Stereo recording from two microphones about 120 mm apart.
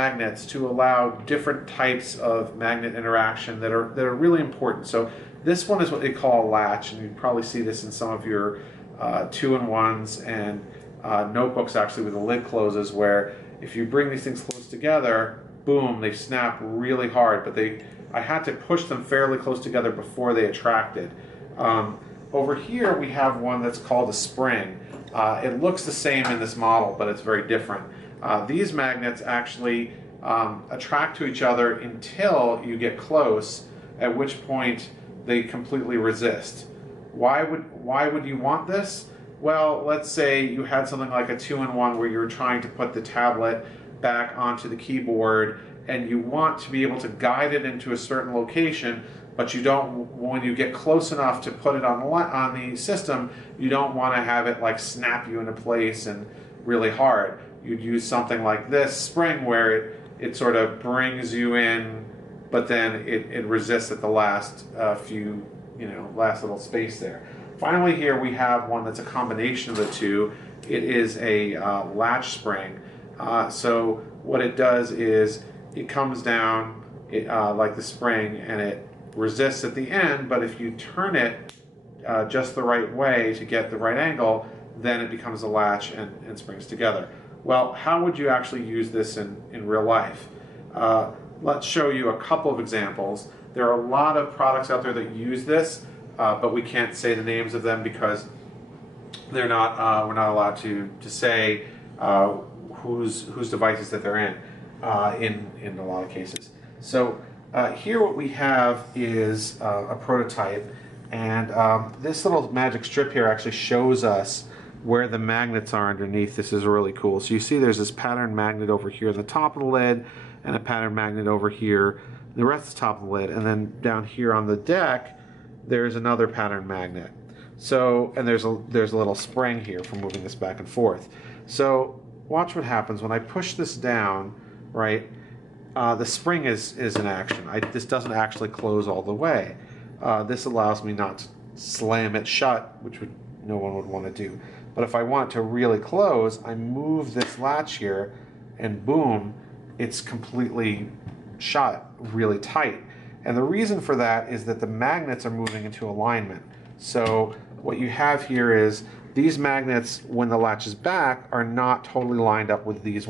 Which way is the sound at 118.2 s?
30° left (ahead or behind).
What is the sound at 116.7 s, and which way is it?
Speech, 30° left (ahead or behind).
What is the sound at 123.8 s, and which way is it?
Speech, 15° left (ahead or behind).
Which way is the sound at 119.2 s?
15° left (ahead or behind).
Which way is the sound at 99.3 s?
5° left (ahead or behind).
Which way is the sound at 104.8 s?
Centre (ahead or behind).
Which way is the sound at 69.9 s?
5° left (ahead or behind).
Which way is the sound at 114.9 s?
15° left (ahead or behind).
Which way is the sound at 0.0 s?
Centre (ahead or behind).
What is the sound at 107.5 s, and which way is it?
Speech, 5° left (ahead or behind).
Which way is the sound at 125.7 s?
5° right (ahead or behind).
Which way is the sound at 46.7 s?
Centre (ahead or behind).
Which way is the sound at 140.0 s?
Centre (ahead or behind).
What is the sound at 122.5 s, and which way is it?
Speech, 15° left (ahead or behind).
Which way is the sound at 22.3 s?
5° left (ahead or behind).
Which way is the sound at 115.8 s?
30° left (ahead or behind).